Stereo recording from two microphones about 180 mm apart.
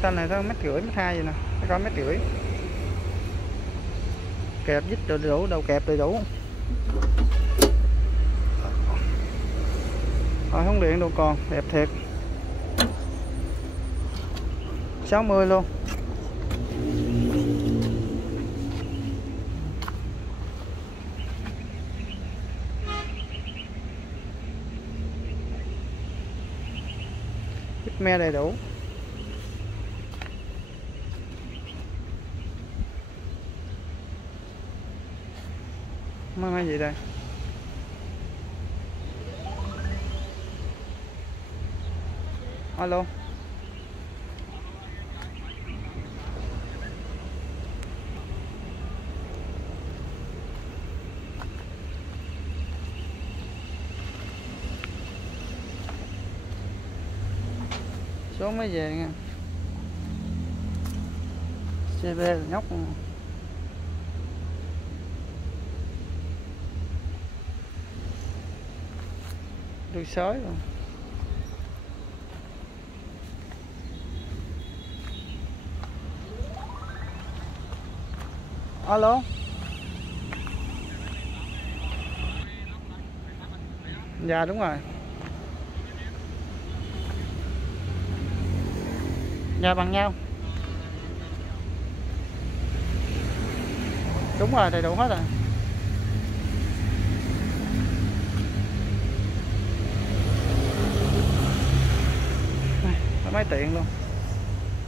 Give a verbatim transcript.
Xanh này thôi mét rưỡi mét hai vậy nè, cái con mét rưỡi. Kẹp dít đầy đủ, đầu kẹp đầy đủ. Rồi không điện đâu còn, đẹp thiệt. sáu mươi luôn. Me đầy đủ. Mang cái gì đây? Alo. Số mới về nha. xê bê nhóc. Đuôi sói luôn. Alo. Dạ đúng rồi. Dạ bằng nhau. Đúng rồi, đầy đủ hết rồi. Máy tiện luôn.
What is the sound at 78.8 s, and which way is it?
Speech, 10° left (ahead or behind).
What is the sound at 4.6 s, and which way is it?
Speech, 10° left (ahead or behind).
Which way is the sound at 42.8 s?
15° left (ahead or behind).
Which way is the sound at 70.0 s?
Centre (ahead or behind).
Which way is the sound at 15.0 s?
5° left (ahead or behind).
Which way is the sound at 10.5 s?
10° left (ahead or behind).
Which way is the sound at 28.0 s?
20° left (ahead or behind).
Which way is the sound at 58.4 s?
Centre (ahead or behind).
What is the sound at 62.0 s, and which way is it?
Speech, centre (ahead or behind).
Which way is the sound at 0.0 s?
10° left (ahead or behind).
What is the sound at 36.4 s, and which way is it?
Speech, 10° left (ahead or behind).